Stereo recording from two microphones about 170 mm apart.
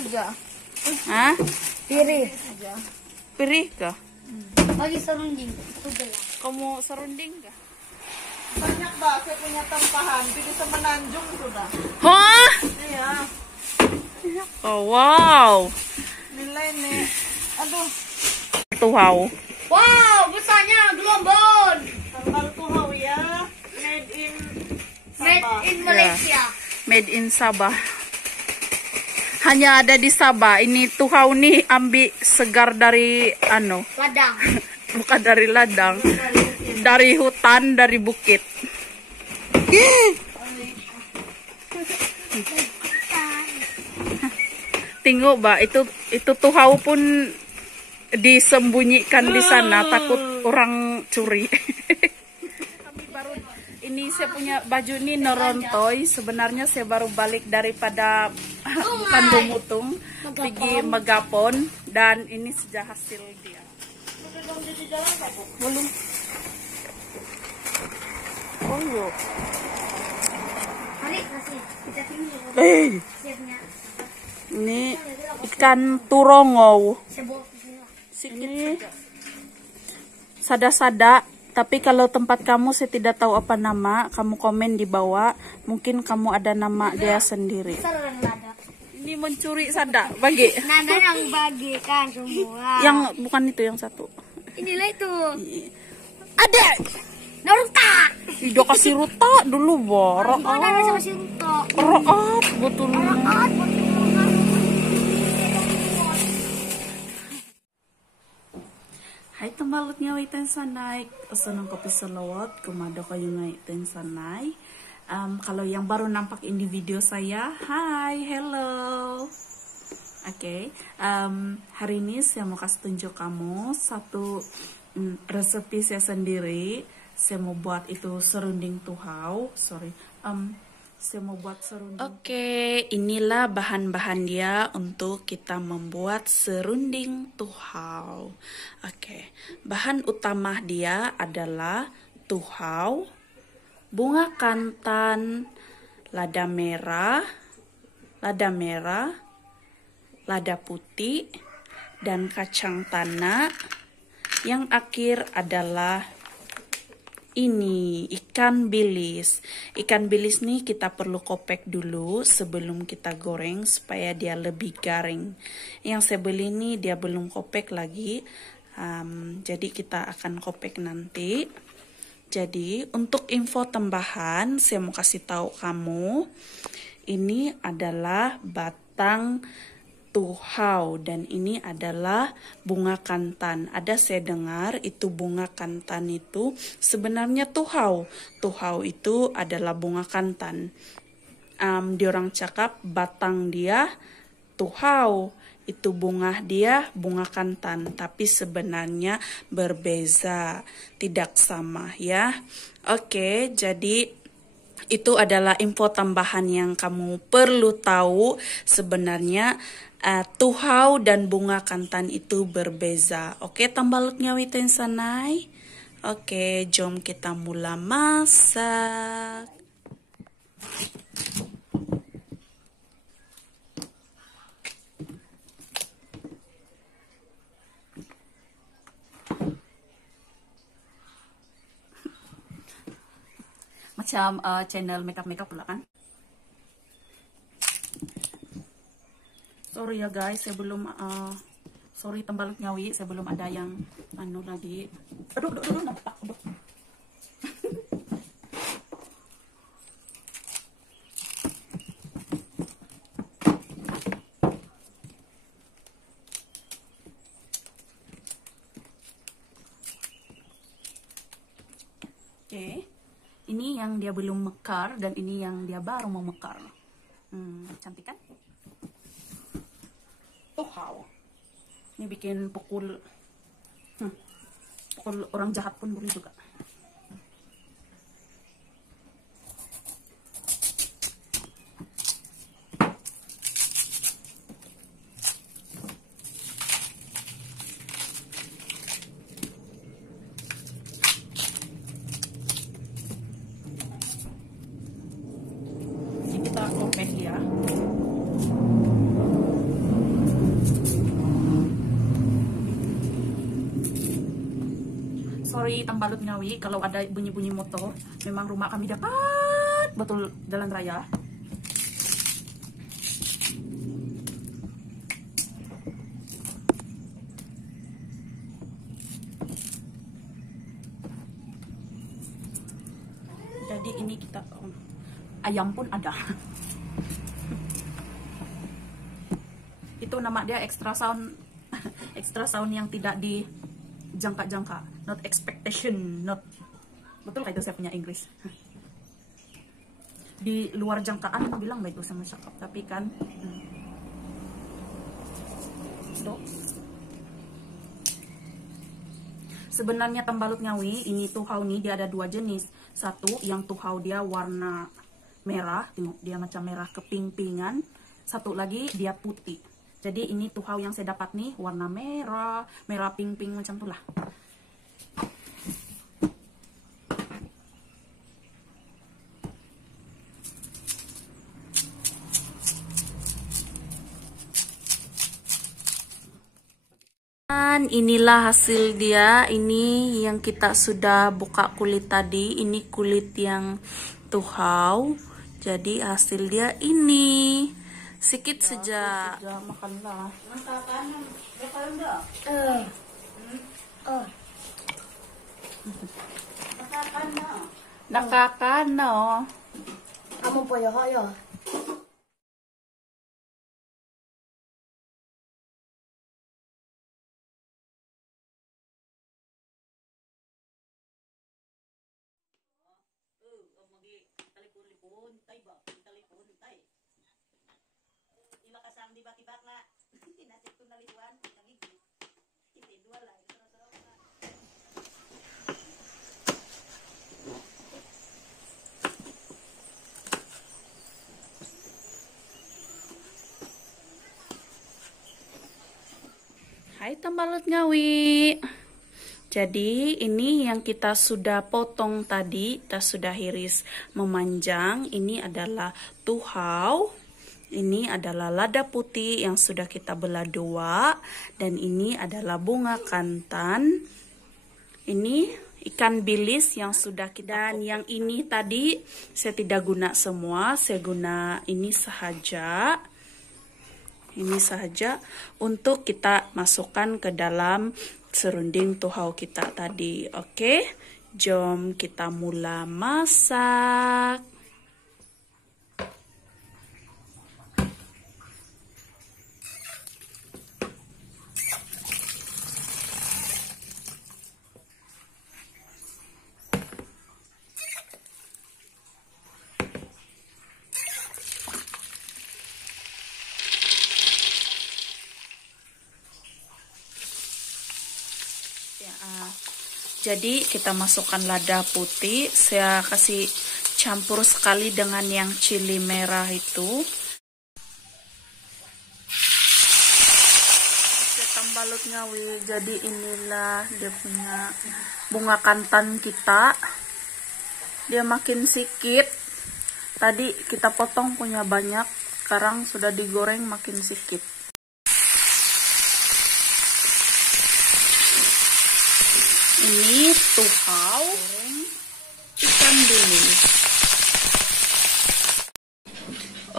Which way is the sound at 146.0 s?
15° left (ahead or behind).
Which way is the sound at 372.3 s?
15° right (ahead or behind).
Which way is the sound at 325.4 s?
10° right (ahead or behind).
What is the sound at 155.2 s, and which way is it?
Speech, 15° left (ahead or behind).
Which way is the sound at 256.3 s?
5° right (ahead or behind).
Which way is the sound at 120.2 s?
10° right (ahead or behind).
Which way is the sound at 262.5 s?
5° right (ahead or behind).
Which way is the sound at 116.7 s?
10° right (ahead or behind).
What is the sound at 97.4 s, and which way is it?
Speech, 5° right (ahead or behind).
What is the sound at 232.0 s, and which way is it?
Dog, 10° right (ahead or behind).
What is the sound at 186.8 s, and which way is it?
Speech, centre (ahead or behind).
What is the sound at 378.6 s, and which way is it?
Speech, 5° right (ahead or behind).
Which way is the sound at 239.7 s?
10° right (ahead or behind).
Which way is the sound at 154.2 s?
Centre (ahead or behind).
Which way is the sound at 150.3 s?
5° left (ahead or behind).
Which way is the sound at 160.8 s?
15° left (ahead or behind).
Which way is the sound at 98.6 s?
20° right (ahead or behind).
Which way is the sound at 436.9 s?
Centre (ahead or behind).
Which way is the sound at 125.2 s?
10° right (ahead or behind).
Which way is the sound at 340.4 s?
10° right (ahead or behind).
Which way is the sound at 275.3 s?
15° right (ahead or behind).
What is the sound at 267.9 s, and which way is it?
A woman's voice, 10° right (ahead or behind).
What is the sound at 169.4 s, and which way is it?
Speech, 5° left (ahead or behind).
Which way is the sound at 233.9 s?
15° right (ahead or behind).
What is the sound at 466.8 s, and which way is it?
Speech, 10° left (ahead or behind).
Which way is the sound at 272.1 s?
Centre (ahead or behind).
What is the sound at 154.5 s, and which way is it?
A woman's voice, 5° left (ahead or behind).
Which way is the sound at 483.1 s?
15° right (ahead or behind).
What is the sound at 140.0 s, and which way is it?
A woman's voice, centre (ahead or behind).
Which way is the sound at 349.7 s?
15° right (ahead or behind).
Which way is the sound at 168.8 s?
20° left (ahead or behind).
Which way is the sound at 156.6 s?
5° left (ahead or behind).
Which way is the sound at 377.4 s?
5° right (ahead or behind).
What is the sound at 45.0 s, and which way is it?
Speech, centre (ahead or behind).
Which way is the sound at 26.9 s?
Centre (ahead or behind).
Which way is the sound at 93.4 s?
10° right (ahead or behind).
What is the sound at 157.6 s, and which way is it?
A woman's voice, 5° left (ahead or behind).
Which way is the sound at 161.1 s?
5° left (ahead or behind).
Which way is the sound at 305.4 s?
10° right (ahead or behind).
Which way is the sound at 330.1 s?
15° right (ahead or behind).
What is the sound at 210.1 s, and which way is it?
A woman's voice, centre (ahead or behind).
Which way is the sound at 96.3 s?
20° right (ahead or behind).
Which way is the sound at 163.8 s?
Centre (ahead or behind).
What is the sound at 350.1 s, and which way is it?
Speech, 15° right (ahead or behind).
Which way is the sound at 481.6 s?
15° right (ahead or behind).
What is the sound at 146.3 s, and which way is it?
A woman's voice, 5° left (ahead or behind).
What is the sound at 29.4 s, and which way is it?
Speech, centre (ahead or behind).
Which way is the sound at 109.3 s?
10° right (ahead or behind).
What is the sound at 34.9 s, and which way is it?
Speech, 15° right (ahead or behind).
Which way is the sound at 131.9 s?
Centre (ahead or behind).